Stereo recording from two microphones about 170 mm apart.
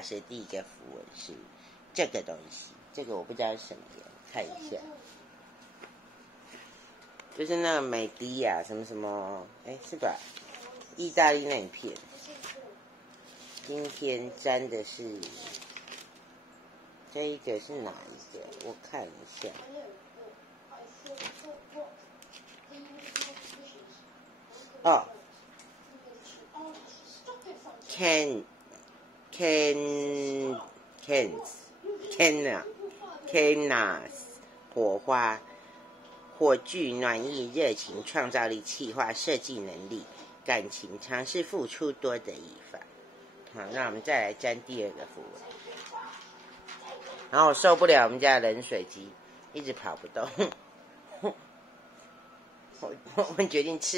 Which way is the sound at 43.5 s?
5° right (ahead or behind).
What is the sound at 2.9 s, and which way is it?
Speech, 15° right (ahead or behind).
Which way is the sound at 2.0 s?
Centre (ahead or behind).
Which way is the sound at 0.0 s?
Centre (ahead or behind).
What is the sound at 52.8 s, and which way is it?
Speech, 15° right (ahead or behind).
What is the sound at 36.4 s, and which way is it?
Speech, 5° right (ahead or behind).